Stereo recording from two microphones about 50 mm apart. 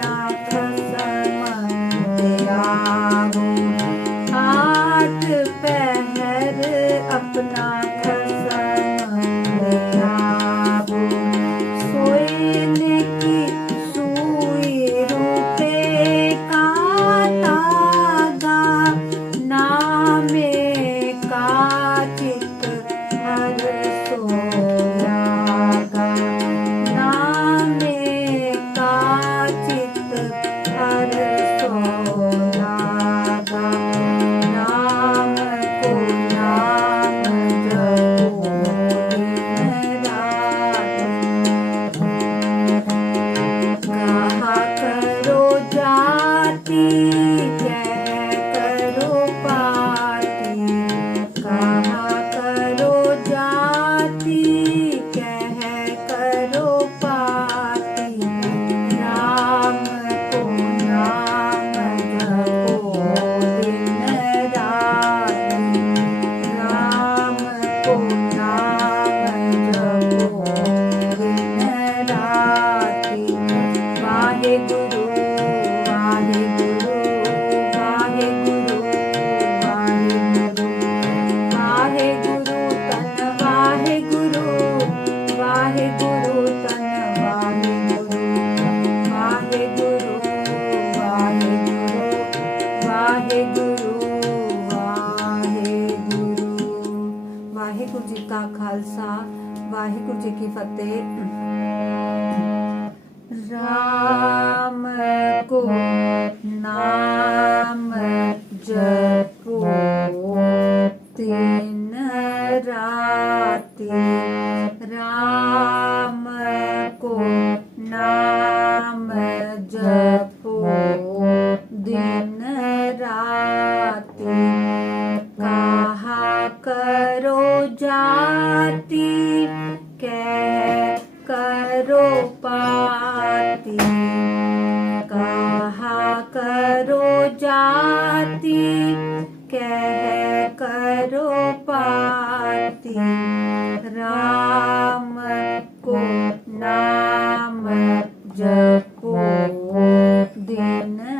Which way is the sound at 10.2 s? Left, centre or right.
Left.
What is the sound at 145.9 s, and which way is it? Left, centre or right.
Music, left.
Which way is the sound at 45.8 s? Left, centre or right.
Left.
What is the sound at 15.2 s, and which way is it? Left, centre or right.
Music, left.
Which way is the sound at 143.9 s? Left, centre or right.
Left.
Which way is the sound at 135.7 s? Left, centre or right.
Left.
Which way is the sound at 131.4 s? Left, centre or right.
Left.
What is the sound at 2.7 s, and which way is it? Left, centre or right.
Music, left.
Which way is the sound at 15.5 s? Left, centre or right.
Left.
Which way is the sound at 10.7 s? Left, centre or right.
Left.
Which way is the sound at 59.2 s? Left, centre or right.
Left.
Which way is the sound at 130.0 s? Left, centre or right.
Left.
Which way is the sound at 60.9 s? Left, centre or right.
Left.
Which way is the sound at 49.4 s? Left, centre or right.
Left.